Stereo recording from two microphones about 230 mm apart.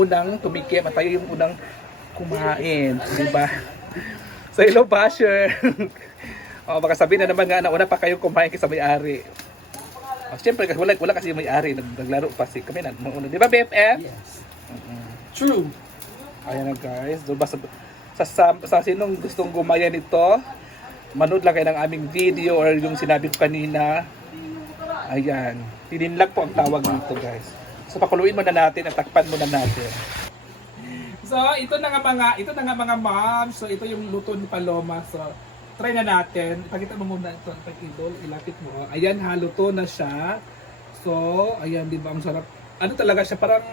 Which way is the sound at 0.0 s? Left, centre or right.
Left.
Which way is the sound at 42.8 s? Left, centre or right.
Left.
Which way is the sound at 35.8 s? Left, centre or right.
Left.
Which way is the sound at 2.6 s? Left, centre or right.
Centre.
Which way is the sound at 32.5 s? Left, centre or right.
Left.